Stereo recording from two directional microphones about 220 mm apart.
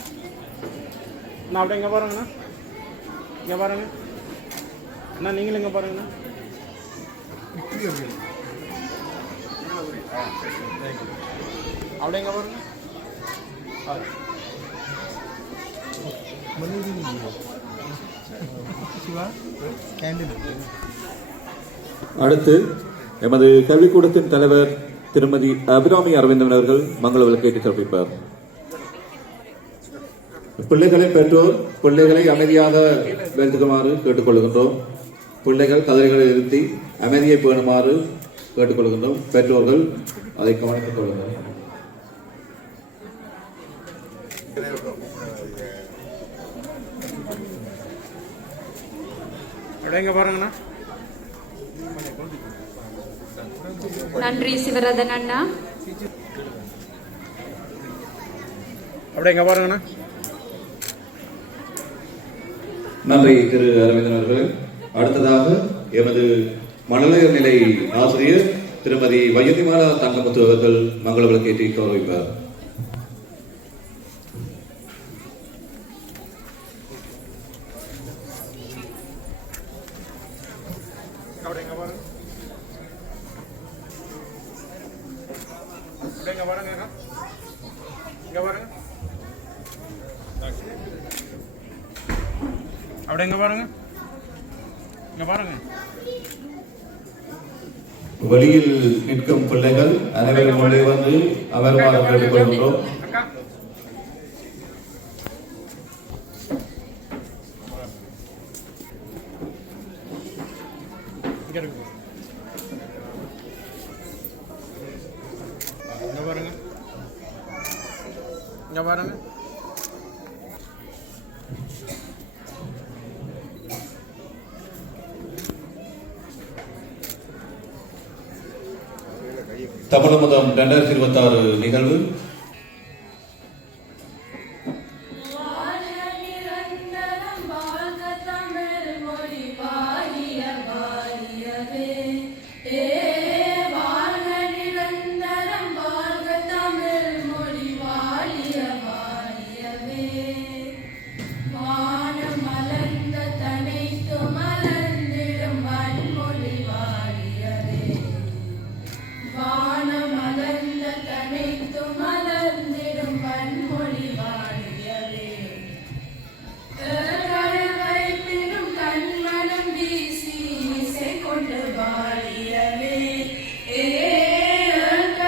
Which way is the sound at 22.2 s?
30° right (ahead or behind).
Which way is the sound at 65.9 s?
40° right (ahead or behind).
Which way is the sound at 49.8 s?
50° left (ahead or behind).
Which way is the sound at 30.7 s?
40° right (ahead or behind).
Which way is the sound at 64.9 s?
40° right (ahead or behind).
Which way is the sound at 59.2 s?
45° left (ahead or behind).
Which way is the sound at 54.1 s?
Centre (ahead or behind).